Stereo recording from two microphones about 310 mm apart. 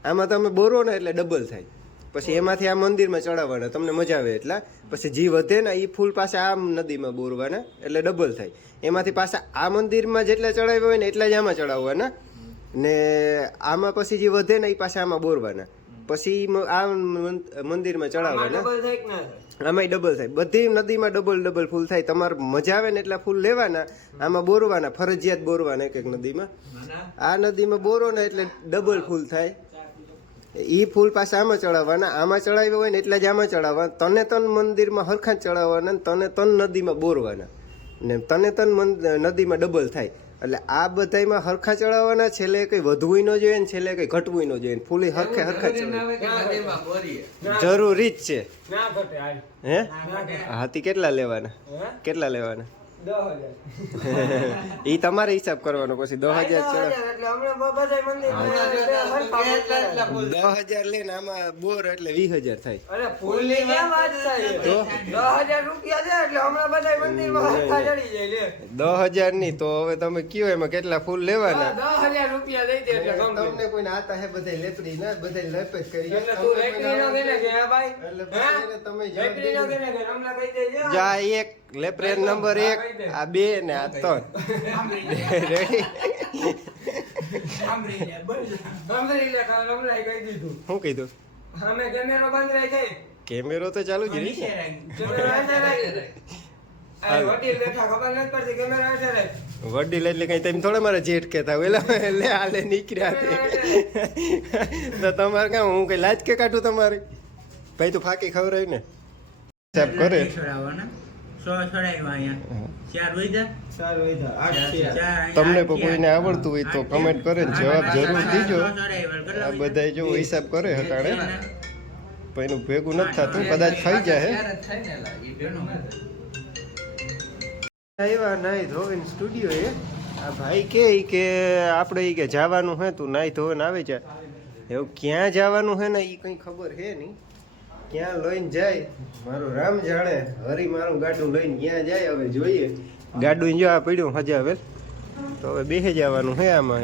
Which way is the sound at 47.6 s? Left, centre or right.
Centre.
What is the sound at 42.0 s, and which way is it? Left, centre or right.
A man's voice, centre.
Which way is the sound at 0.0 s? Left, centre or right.
Centre.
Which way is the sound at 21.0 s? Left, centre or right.
Centre.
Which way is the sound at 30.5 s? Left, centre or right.
Centre.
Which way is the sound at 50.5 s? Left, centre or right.
Centre.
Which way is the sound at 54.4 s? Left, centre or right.
Centre.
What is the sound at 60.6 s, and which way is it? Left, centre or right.
A man's voice, left.